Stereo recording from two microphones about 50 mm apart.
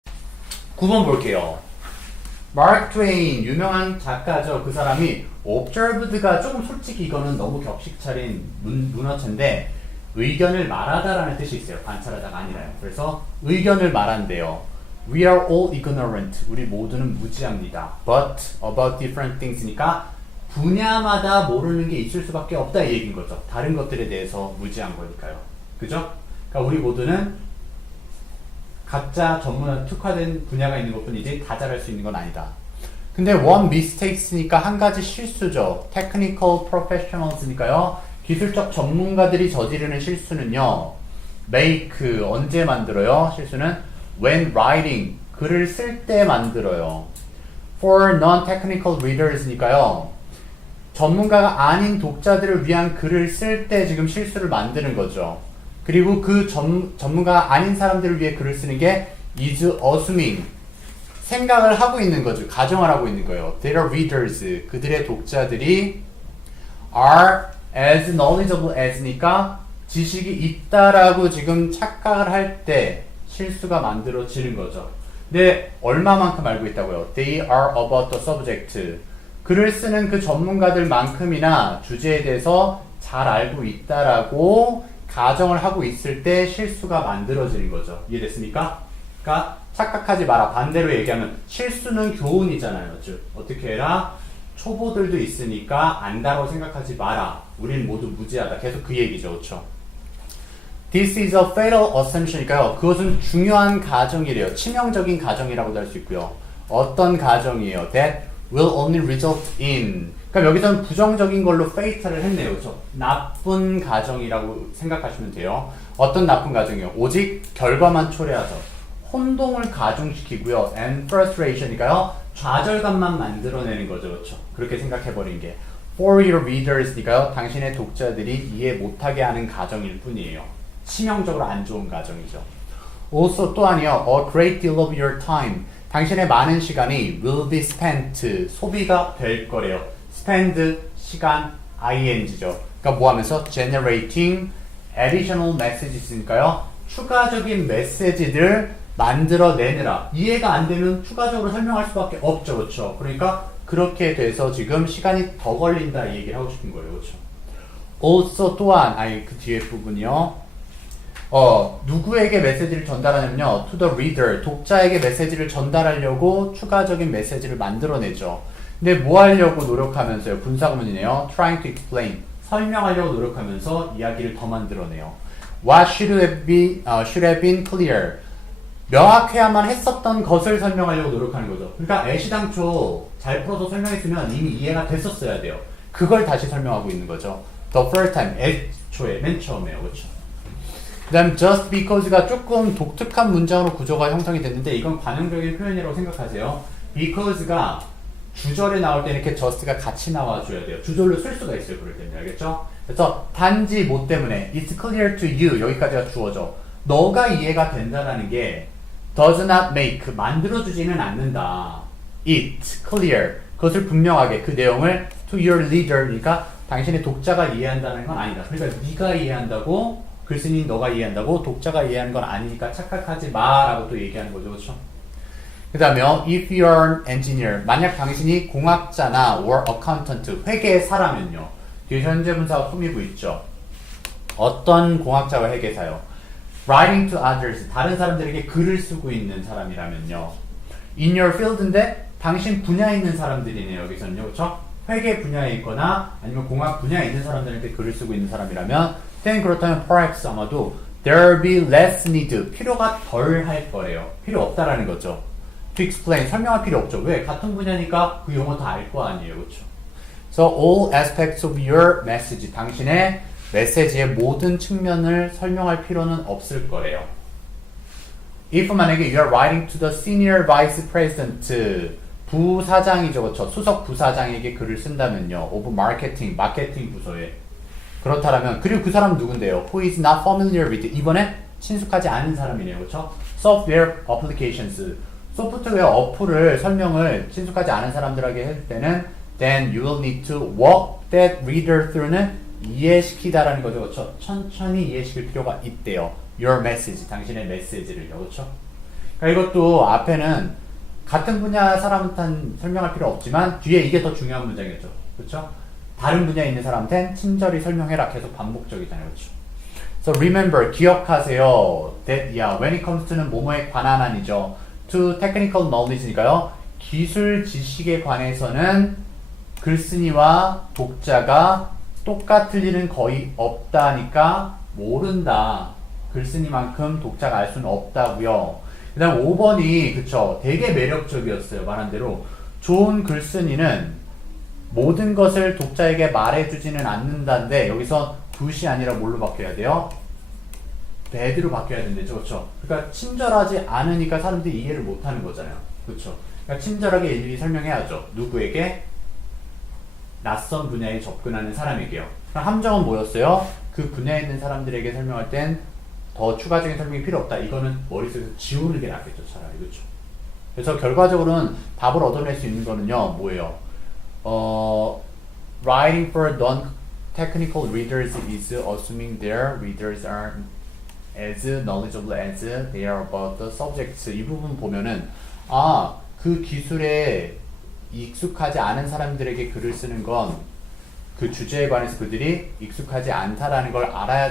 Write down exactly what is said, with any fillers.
구 번 볼게요. 마크 트웨인, 유명한 작가죠. 그 사람이 observed가 조금 솔직히 이거는 너무 격식 차린 문, 문어체인데 의견을 말하다라는 뜻이 있어요. 관찰하다가 아니라요. 그래서 의견을 말한대요. We are all ignorant. 우리 모두는 무지합니다. But about different things니까 분야마다 모르는 게 있을 수밖에 없다 이 얘기인 거죠. 다른 것들에 대해서 무지한 거니까요. 그죠? 그러니까 우리 모두는 각자 전문 특화된 분야가 있는 것뿐이지 다 잘할 수 있는 건 아니다. 근데 one mistakes니까 한 가지 실수죠. technical professionals니까요. 기술적 전문가들이 저지르는 실수는요. make 언제 만들어요? 실수는 when writing 글을 쓸 때 만들어요. for non-technical readers니까요. 전문가가 아닌 독자들을 위한 글을 쓸 때 지금 실수를 만드는 거죠. 그리고 그 전, 전문가가 아닌 사람들을 위해 글을 쓰는 게 is assuming 생각을 하고 있는 거죠. 가정을 하고 있는 거예요. Their readers 그들의 독자들이 are as knowledgeable as니까 지식이 있다라고 지금 착각을 할 때 실수가 만들어지는 거죠. 근데 얼마만큼 알고 있다고요? They are about the subject 글을 쓰는 그 전문가들만큼이나 주제에 대해서 잘 알고 있다라고 가정을 하고 있을 때 실수가 만들어지는 거죠. 이해됐습니까? 그러니까 착각하지 마라. 반대로 얘기하면 실수는 교훈이잖아요. 즉 어떻게 해라? 초보들도 있으니까 안다고 생각하지 마라. 우린 모두 무지하다. 계속 그 얘기죠. 그렇죠? This is a fatal assumption이니까요. 그것은 중요한 가정이래요. 치명적인 가정이라고도 할 수 있고요. 어떤 가정이에요? That will only result in 그러니까 여기서는 부정적인 걸로 fatal을 했네요. 그렇죠? 나쁜 가정이라고 생각하시면 돼요. 어떤 나쁜 가정이요? 오직 결과만 초래하죠. 혼동을 가중시키고요. and frustration이니까요. 좌절감만 만들어내는 거죠. 그렇죠? 그렇게 생각해버린 게 for your readers니까요. 당신의 독자들이 이해 못하게 하는 가정일 뿐이에요. 치명적으로 안 좋은 가정이죠. also 또한이요. a great deal of your time 당신의 많은 시간이 will be spent 소비가 될 거래요. spend 시간 ing죠. 그러니까 뭐 하면서 generating additional messages니까요. 추가적인 메시지들 만들어내느라 이해가 안 되면 추가적으로 설명할 수밖에 없죠. 그렇죠? 그러니까 그렇게 돼서 지금 시간이 더 걸린다 이 얘기를 하고 싶은 거예요. 그렇죠? also 또한 아니 그 뒤에 부분이요. 어, 누구에게 메시지를 전달하냐면요. to the reader, 독자에게 메시지를 전달하려고 추가적인 메시지를 만들어내죠. 근데 뭐 하려고 노력하면서요? 분사구문이네요. trying to explain, 설명하려고 노력하면서 이야기를 더 만들어내요. What should have been, uh, should have been clear, 명확해야만 했었던 것을 설명하려고 노력하는 거죠. 그러니까 애시당초 잘 풀어서 설명했으면 이미 이해가 됐었어야 돼요. 그걸 다시 설명하고 있는 거죠. The first time, 애초에, 맨 처음에요. 그렇죠? 그 다음 just because가 조금 독특한 문장으로 구조가 형성이 됐는데 이건 관용적인 표현이라고 생각하세요. because가 주절에 나올 때 이렇게 just가 같이 나와줘야 돼요. 주절로 쓸 수가 있어요. 그럴 때는. 알겠죠? 그래서 단지 뭐 때문에 it's clear to you 여기까지가 주어져. 너가 이해가 된다라는 게 does not make, 만들어주지는 않는다. it clear, 그것을 분명하게 그 내용을 to your reader, 그러니까 당신의 독자가 이해한다는 건 아니다. 그러니까 네가 이해한다고, 글쓴이인 너가 이해한다고 독자가 이해하는 건 아니니까 착각하지 마라고 또 얘기하는 거죠. 그렇죠? 그 다음에 if you are an engineer, 만약 당신이 공학자나 or accountant, 회계사라면요. 뒤에 현재 분사가 꾸미고 있죠. 어떤 공학자와 회계사요? writing to others, 다른 사람들에게 글을 쓰고 있는 사람이라면요. in your field인데 당신 분야에 있는 사람들이네요. 여기서는요. 그렇죠? 회계 분야에 있거나 아니면 공학 분야에 있는 사람들한테 글을 쓰고 있는 사람이라면 then 그렇다면 perhaps 아마도 there will be less need, 필요가 덜 할 거예요. 필요 없다라는 거죠. to explain, 설명할 필요 없죠. 왜? 같은 분야니까 그 용어 다 알 거 아니에요. 그렇죠? So all aspects of your message, 당신의 메시지의 모든 측면을 설명할 필요는 없을 거예요. if 만약에 you are writing to the senior vice president, 부사장이죠. 그렇죠? 수석 부사장에게 글을 쓴다면요. of marketing, 마케팅 부서에. 그렇다라면, 그리고 그 사람은 누군데요? who is not familiar with, 이번에 친숙하지 않은 사람이네요. 그렇죠? software applications, 소프트웨어 어플을 설명을 친숙하지 않은 사람들에게 할 때는 then you will need to walk that reader through는 이해시키다라는 거죠. 그렇죠? 천천히 이해시킬 필요가 있대요. your message, 당신의 메시지를요. 그렇죠? 그러니까 이것도 앞에는 같은 분야 사람한테는 설명할 필요 없지만 뒤에 이게 더 중요한 문장이겠죠. 그렇죠? 다른 분야에 있는 사람한테는 친절히 설명해라. 계속 반복적이잖아요. 그렇죠? So remember, 기억하세요. that, yeah, when it comes to는 뭐뭐에 관한 아니죠. to technical knowledge니까요. 기술 지식에 관해서는 글쓴이와 독자가 똑같을 일은 거의 없다니까 모른다. 글쓴이만큼 독자가 알 수는 없다고요. 그 다음 오 번이 그쵸, 되게 매력적이었어요. 말한 대로 좋은 글쓴이는 모든 것을 독자에게 말해주지는 않는다인데 여기서 굿이 아니라 뭘로 바뀌어야 돼요? bad로 바뀌어야 된대죠. 그쵸? 그러니까 친절하지 않으니까 사람들이 이해를 못하는 거잖아요. 그쵸? 그러니까 친절하게 일일이 설명해야죠. 누구에게? 낯선 분야에 접근하는 사람에게요. 그럼 함정은 뭐였어요? 그 분야에 있는 사람들에게 설명할 땐 더 추가적인 설명이 필요 없다. 이거는 머릿속에서 지우는 게 낫겠죠. 차라리. 그렇죠? 그래서 결과적으로는 답을 얻어낼 수 있는 거는요. 뭐예요? 어, writing for non-technical readers is assuming their readers are as knowledgeable as they are about the subjects. 이 부분 보면은 아, 그 기술에 익숙하지 않은 사람들에게 글을 쓰는 건 그 주제에 관해서 그들이 익숙하지 않다라는 걸 알아야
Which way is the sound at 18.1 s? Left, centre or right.
Left.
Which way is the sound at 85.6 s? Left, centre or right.
Left.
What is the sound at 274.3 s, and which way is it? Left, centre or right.
Speech, centre.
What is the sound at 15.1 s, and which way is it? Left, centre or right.
A man's voice, left.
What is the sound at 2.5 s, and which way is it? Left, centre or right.
Speech, left.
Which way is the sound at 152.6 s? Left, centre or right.
Left.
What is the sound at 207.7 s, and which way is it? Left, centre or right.
Speech, centre.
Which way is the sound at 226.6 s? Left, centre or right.
Centre.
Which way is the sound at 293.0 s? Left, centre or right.
Left.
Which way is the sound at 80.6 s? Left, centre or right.
Left.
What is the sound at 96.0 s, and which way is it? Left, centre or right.
Speech, centre.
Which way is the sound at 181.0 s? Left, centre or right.
Centre.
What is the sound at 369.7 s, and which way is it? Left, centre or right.
Speech, left.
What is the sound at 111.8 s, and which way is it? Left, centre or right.
Speech, centre.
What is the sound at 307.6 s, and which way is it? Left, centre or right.
Speech, centre.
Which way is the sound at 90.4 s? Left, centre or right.
Centre.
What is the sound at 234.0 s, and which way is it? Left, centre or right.
A man's voice, centre.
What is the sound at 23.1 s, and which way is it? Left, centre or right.
Speech, centre.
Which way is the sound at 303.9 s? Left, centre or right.
Centre.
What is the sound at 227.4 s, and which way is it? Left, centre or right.
Speech, centre.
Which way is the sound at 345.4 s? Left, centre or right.
Centre.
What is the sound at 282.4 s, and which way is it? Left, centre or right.
Speech, centre.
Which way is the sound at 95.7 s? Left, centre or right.
Left.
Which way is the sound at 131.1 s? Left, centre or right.
Centre.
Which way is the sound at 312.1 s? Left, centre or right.
Left.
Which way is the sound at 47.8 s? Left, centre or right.
Left.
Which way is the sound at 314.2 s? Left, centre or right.
Left.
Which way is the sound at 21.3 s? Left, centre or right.
Centre.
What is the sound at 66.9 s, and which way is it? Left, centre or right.
Speech, centre.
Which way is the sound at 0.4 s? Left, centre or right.
Centre.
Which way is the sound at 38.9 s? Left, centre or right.
Centre.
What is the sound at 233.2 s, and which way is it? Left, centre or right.
Speech, left.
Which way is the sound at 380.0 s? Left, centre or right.
Left.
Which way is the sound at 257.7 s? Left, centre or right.
Centre.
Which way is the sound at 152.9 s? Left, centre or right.
Centre.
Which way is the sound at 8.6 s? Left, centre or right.
Left.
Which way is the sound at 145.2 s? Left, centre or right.
Left.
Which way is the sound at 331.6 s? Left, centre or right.
Centre.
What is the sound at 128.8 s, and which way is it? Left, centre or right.
Speech, centre.